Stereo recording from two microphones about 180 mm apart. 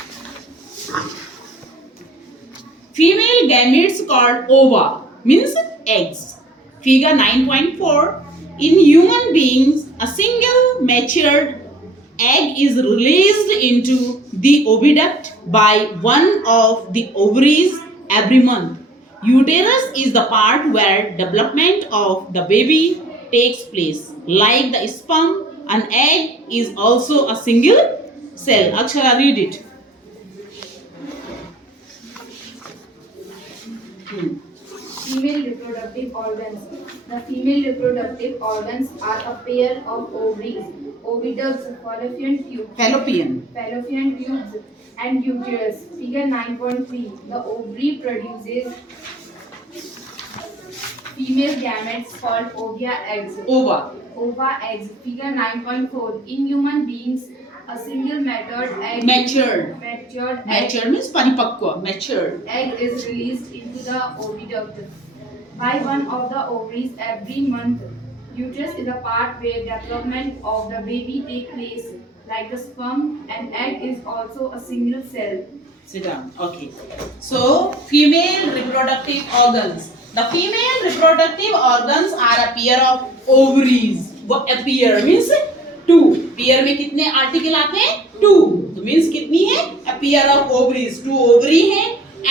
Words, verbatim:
Female gametes called ova means eggs. Figure nine point four. In human beings, a single matured egg is released into the oviduct by one of the ovaries every month. Uterus is the part where development of the baby takes place. Like the sperm, an egg is also a single cell. Akshara, read it. Hmm. Female reproductive organs. The female reproductive organs are a pair of ovaries, oviducts, fallopian tubes, fallopian, fallopian tubes, and uterus. Figure nine point three. The ovary produces female gametes called ovia eggs. Ova. Ova eggs. Figure nine point four. In human beings, a single matured egg. Matured. Matured. Matured means paripakwa. Matured. Egg is released into the oviduct by one of the ovaries every month. Uterus is a part where development of the baby takes place. Like the sperm, an egg is also a single cell. Sit down. Okay. So, female reproductive organs. The female reproductive organs are a pair of ovaries. What a pair means two. Pair में कितने article आते हैं? Two. तो means कितनी है? A pair of ovaries. Two ovary है.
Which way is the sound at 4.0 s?
40° left (ahead or behind).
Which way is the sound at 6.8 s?
40° left (ahead or behind).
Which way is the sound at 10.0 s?
45° left (ahead or behind).